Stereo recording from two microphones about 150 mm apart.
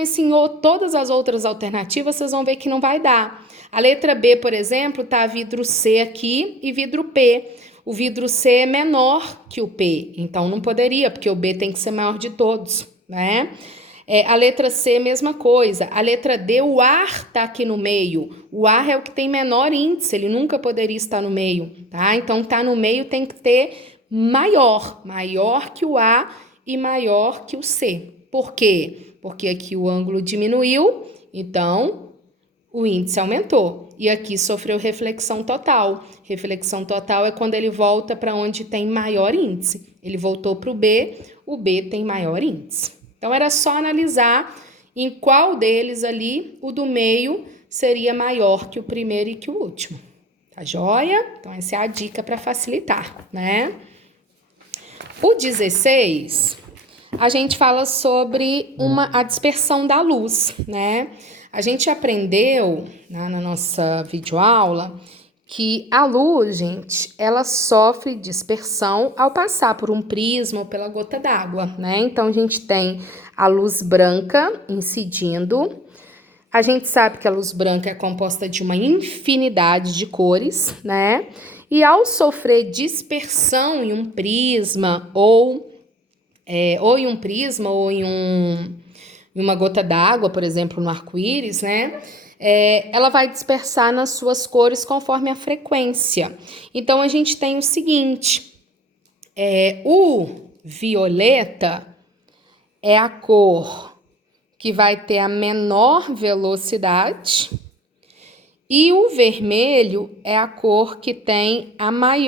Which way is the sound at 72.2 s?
10° right (ahead or behind).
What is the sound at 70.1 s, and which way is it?
A woman's voice, 35° right (ahead or behind).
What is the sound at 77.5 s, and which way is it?
A woman's voice, 40° right (ahead or behind).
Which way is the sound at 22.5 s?
45° right (ahead or behind).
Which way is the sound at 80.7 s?
15° right (ahead or behind).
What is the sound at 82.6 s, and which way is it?
A woman's voice, 30° right (ahead or behind).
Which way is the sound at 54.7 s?
50° right (ahead or behind).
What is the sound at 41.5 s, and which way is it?
A woman's voice, 45° right (ahead or behind).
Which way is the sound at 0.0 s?
35° right (ahead or behind).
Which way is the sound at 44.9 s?
50° right (ahead or behind).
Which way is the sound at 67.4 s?
20° right (ahead or behind).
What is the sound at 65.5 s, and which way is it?
A woman's voice, 30° right (ahead or behind).